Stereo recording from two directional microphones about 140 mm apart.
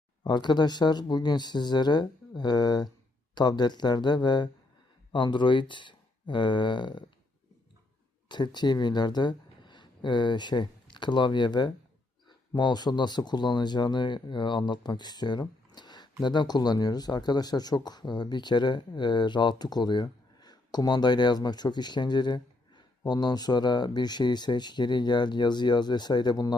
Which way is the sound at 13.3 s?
30° left (ahead or behind).